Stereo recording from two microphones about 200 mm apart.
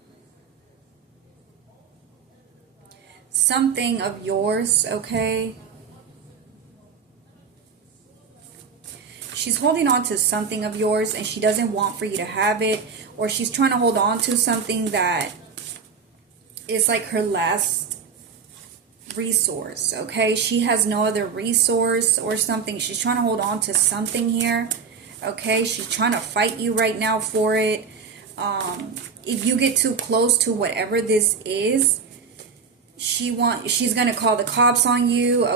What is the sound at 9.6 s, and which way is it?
A woman's voice, 60° right (ahead or behind).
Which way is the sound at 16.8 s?
60° right (ahead or behind).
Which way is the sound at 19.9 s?
60° right (ahead or behind).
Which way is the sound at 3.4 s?
60° right (ahead or behind).